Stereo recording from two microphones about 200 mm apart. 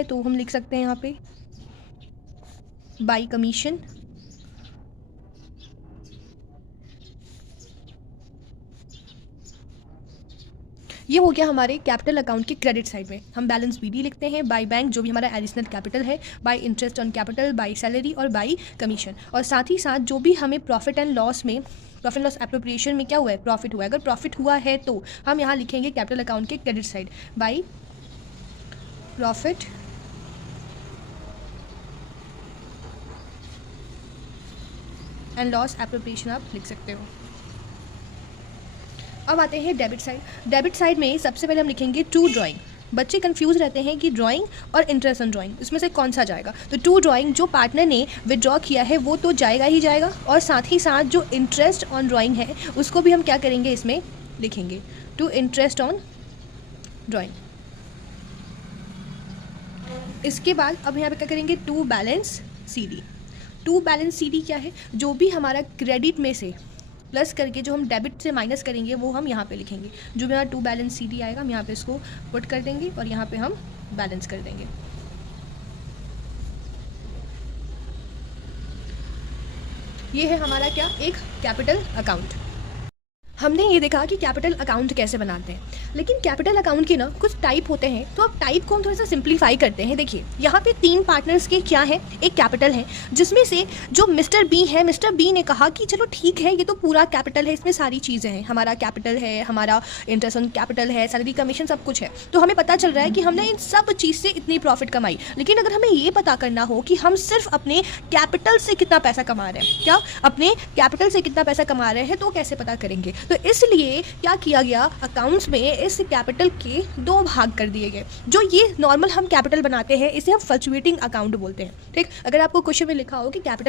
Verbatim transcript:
तो हम लिख सकते हैं यहाँ पे बाई कमीशन। ये हो गया हमारे कैपिटल अकाउंट के क्रेडिट साइड में। हम बैलेंस बीडी लिखते हैं बाय बैंक, जो भी हमारा एडिशनल कैपिटल है, bye interest on capital, by salary और बाय कमीशन। और साथ ही साथ जो भी हमें प्रॉफिट एंड लॉस में प्रॉफिट एंड लॉस एप्रोप्रिएशन में क्या हुआ है, प्रॉफिट हुआ है। अगर प्रॉफिट हुआ है तो हम यहाँ लिखेंगे कैपिटल अकाउंट के credit side by profit and loss appropriation आप लिख सकते हो। अब आते हैं डेबिट साइड। डेबिट साइड में सबसे पहले हम लिखेंगे टू ड्राइंग। बच्चे कंफ्यूज रहते हैं कि ड्राइंग और इंटरेस्ट ऑन ड्राइंग इसमें से कौन सा जाएगा। तो टू ड्राइंग जो पार्टनर ने विड्रॉ किया है वो तो जाएगा ही जाएगा, और साथ ही साथ जो इंटरेस्ट ऑन ड्राइंग है उसको भी हम क्या करेंगे, इसमें लिखेंगे टू इंटरेस्ट ऑन ड्राइंग। इसके बाद अब यहाँ पे क्या करेंगे, to balance C D. To balance C D क्या है, जो भी हमारा क्रेडिट में से प्लस करके जो हम डेबिट से माइनस करेंगे वो हम यहाँ पे लिखेंगे। जो भी हमारा टू बैलेंस सी डी आएगा हम यहाँ पे इसको पुट कर देंगे और यहाँ पे हम बैलेंस कर देंगे। ये है हमारा क्या, एक कैपिटल अकाउंट। हमने ये देखा कि कैपिटल अकाउंट कैसे बनाते हैं, लेकिन कैपिटल अकाउंट के ना कुछ टाइप होते हैं, तो अब टाइप को हम थोड़ा सा सिंप्लीफाई करते हैं। देखिए यहाँ पे तीन पार्टनर्स के क्या है, एक कैपिटल है, जिसमें से जो मिस्टर बी है, मिस्टर बी ने कहा कि चलो ठीक है ये तो पूरा कैपिटल है, इसमें सारी चीज़ें हैं, हमारा कैपिटल है, हमारा इंटरेस्ट ऑन कैपिटल है, सैलरी कमीशन सब कुछ है। तो हमें पता चल रहा है कि हमने इन सब चीज़ से इतनी प्रॉफिट कमाई। लेकिन अगर हमें ये पता करना हो कि हम सिर्फ अपने कैपिटल से कितना पैसा कमा रहे हैं, क्या अपने कैपिटल से कितना पैसा कमा रहे हैं, तो कैसे पता करेंगे। तो इसलिए क्या किया गया, अकाउंट्स में इस कैपिटल के दो भाग कर दिए गए। जो ये नॉर्मल हम कैपिटल बनाते हैं इसे हम फ्लक्चुएटिंग अकाउंट बोलते हैं। ठीक, अगर आपको क्वेश्चन में लिखा हो कि कैपिटल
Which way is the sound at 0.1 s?
55° left (ahead or behind).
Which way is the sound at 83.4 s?
60° left (ahead or behind).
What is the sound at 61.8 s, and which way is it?
A woman's voice, 55° left (ahead or behind).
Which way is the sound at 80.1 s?
60° left (ahead or behind).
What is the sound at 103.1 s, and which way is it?
A woman's voice, 60° left (ahead or behind).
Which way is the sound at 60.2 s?
55° left (ahead or behind).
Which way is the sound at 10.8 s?
60° left (ahead or behind).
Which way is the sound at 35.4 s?
60° left (ahead or behind).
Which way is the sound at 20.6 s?
60° left (ahead or behind).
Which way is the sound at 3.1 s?
55° left (ahead or behind).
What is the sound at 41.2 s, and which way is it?
A woman's voice, 55° left (ahead or behind).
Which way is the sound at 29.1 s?
55° left (ahead or behind).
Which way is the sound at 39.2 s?
55° left (ahead or behind).